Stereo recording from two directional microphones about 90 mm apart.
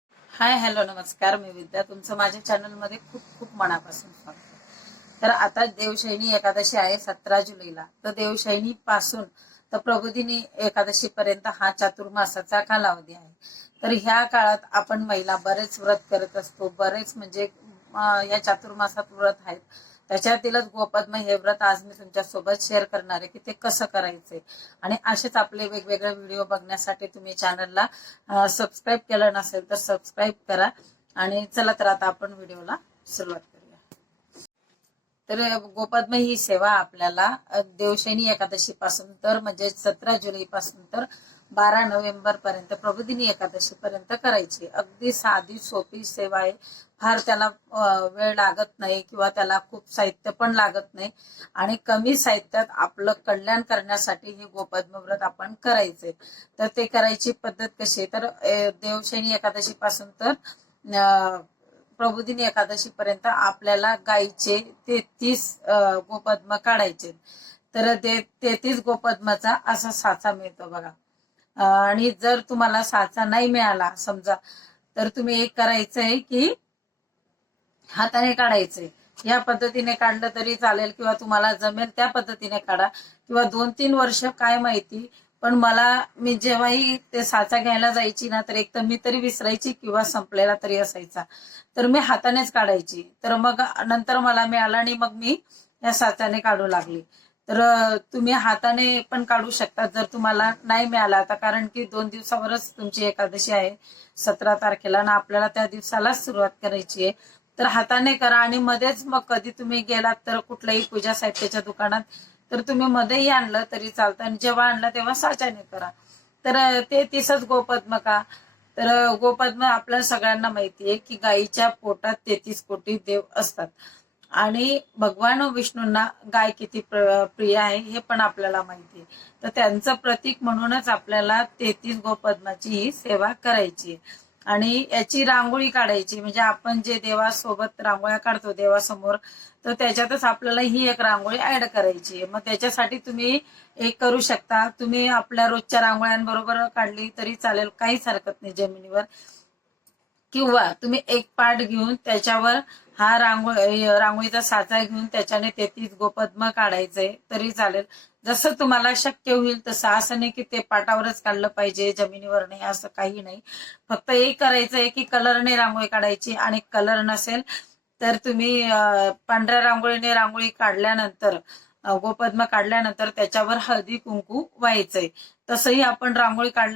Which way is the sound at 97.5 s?
35° left (ahead or behind).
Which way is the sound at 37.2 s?
35° right (ahead or behind).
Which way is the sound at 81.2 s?
25° left (ahead or behind).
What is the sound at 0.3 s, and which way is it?
A woman's voice, 20° left (ahead or behind).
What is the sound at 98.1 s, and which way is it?
A woman's voice, 10° left (ahead or behind).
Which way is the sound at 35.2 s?
20° left (ahead or behind).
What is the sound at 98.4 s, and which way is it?
Speech, 35° left (ahead or behind).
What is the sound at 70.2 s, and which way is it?
A woman's voice, 35° left (ahead or behind).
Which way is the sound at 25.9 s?
30° left (ahead or behind).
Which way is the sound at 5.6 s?
35° right (ahead or behind).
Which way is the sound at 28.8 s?
20° left (ahead or behind).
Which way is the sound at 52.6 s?
30° left (ahead or behind).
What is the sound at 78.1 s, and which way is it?
A woman's voice, 20° left (ahead or behind).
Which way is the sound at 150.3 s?
20° left (ahead or behind).